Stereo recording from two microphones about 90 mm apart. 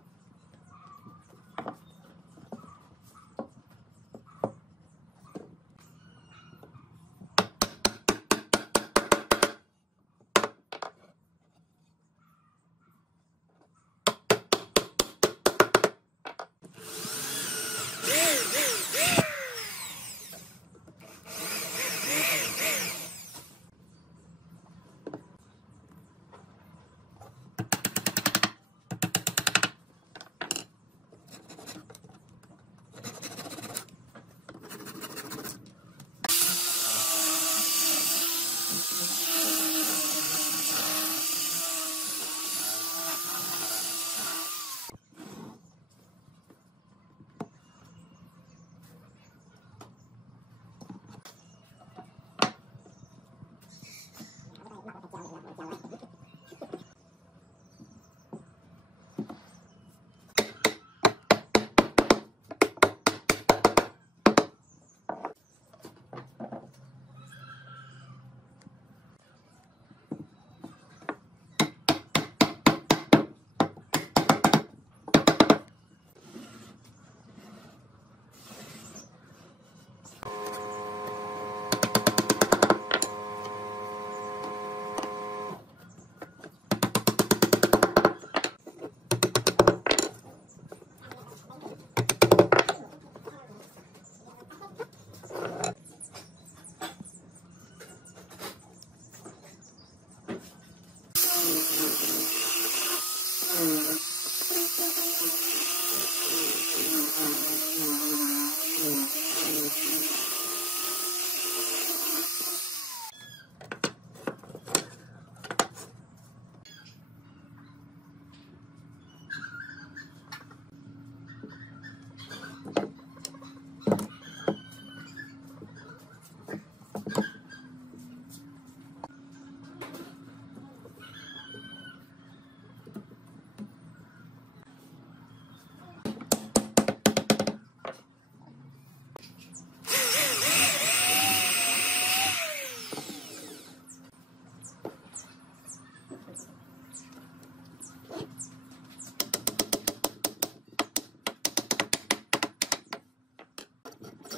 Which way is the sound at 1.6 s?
15° right (ahead or behind).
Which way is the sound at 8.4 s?
15° right (ahead or behind).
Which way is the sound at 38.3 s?
15° right (ahead or behind).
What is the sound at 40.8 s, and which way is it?
Vacuum cleaner, 15° right (ahead or behind).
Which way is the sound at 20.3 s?
10° left (ahead or behind).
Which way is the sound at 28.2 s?
20° right (ahead or behind).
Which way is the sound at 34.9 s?
20° right (ahead or behind).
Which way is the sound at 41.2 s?
Centre (ahead or behind).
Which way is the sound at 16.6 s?
Centre (ahead or behind).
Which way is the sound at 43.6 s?
Centre (ahead or behind).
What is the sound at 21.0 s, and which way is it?
Wood, 10° left (ahead or behind).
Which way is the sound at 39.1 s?
5° right (ahead or behind).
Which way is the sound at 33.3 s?
15° left (ahead or behind).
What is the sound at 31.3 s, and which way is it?
Filing, 10° left (ahead or behind).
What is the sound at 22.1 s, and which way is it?
Drill, 10° left (ahead or behind).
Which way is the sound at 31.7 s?
15° left (ahead or behind).